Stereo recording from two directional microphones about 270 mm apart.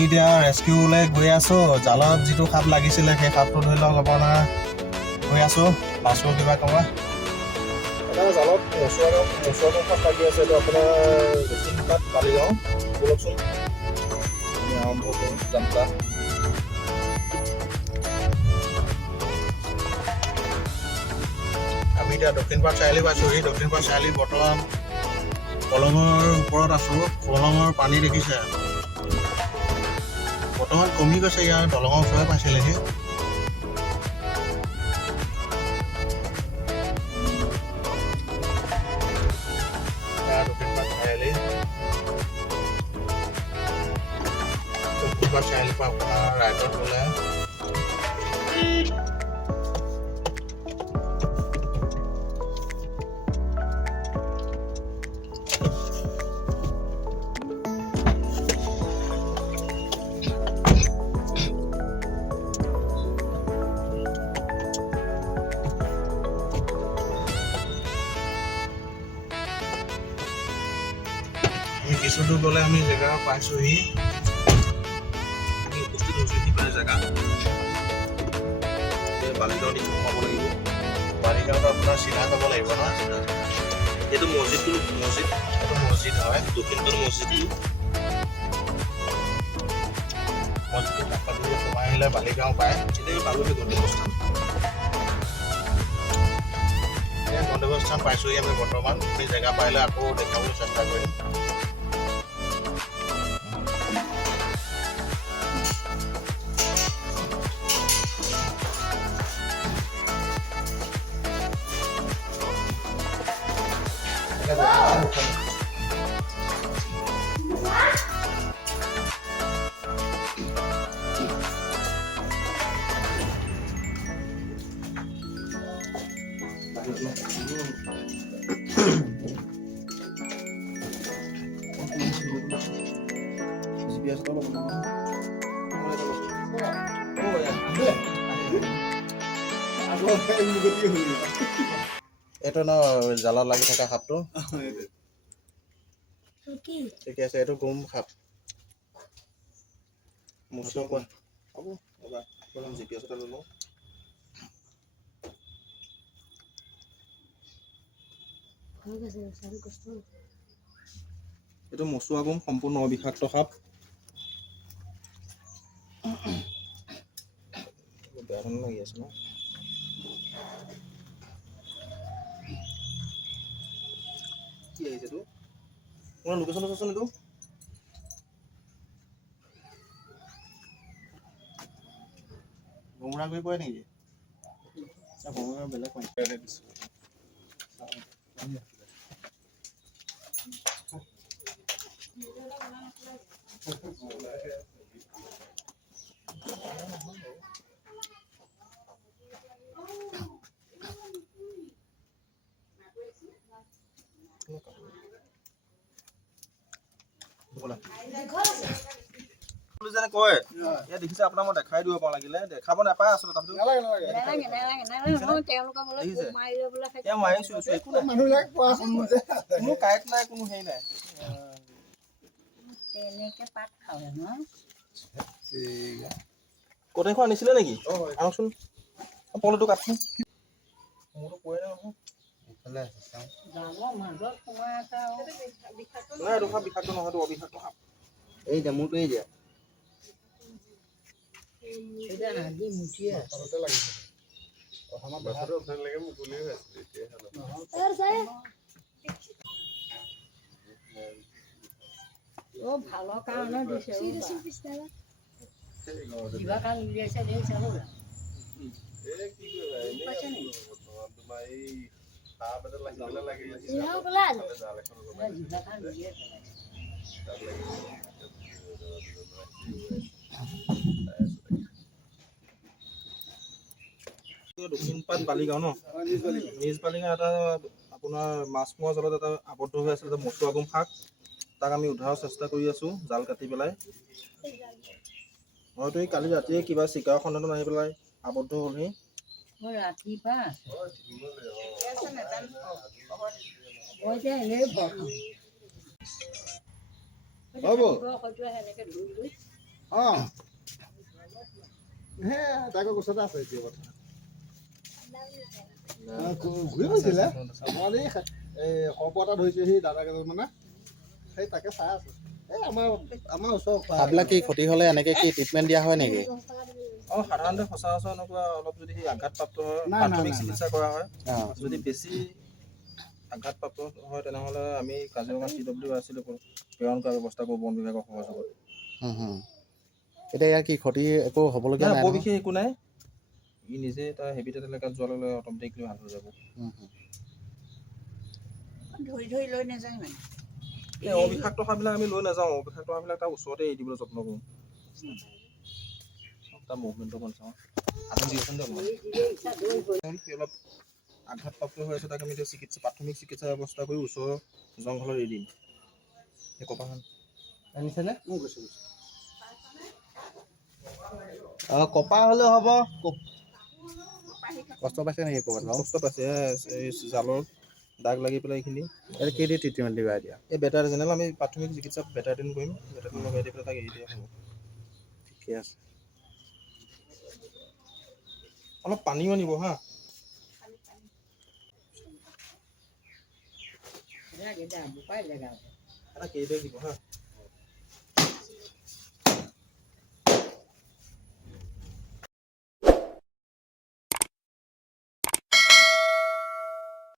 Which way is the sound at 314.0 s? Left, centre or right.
Centre.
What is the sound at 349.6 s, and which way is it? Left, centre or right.
Speech, centre.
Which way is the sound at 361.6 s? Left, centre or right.
Left.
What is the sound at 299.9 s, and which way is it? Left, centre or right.
Speech, left.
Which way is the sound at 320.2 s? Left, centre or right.
Centre.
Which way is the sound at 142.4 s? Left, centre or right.
Centre.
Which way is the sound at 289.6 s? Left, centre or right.
Left.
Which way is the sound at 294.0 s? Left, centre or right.
Left.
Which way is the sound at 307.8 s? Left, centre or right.
Left.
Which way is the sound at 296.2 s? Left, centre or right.
Left.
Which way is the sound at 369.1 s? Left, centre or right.
Centre.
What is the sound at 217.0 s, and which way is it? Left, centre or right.
Speech, centre.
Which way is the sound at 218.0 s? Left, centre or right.
Left.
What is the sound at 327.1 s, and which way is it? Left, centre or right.
Speech, centre.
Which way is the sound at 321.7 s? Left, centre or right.
Centre.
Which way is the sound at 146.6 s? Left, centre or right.
Left.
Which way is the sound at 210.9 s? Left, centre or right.
Centre.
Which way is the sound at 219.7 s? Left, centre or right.
Centre.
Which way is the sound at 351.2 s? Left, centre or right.
Centre.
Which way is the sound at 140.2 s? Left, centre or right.
Centre.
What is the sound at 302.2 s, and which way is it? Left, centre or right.
Speech, left.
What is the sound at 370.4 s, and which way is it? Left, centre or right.
Speech, centre.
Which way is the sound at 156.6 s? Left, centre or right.
Centre.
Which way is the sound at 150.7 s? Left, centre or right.
Left.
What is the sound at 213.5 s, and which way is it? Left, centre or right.
Speech, left.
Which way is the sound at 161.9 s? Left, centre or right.
Centre.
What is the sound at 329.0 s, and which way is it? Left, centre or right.
Speech, centre.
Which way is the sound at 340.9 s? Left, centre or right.
Centre.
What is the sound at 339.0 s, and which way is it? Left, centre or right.
Speech, right.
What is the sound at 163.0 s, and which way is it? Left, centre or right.
Speech, centre.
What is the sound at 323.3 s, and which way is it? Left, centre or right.
Speech, centre.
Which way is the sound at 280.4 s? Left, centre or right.
Centre.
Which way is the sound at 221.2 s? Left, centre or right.
Centre.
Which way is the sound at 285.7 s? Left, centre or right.
Centre.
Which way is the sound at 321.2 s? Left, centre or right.
Centre.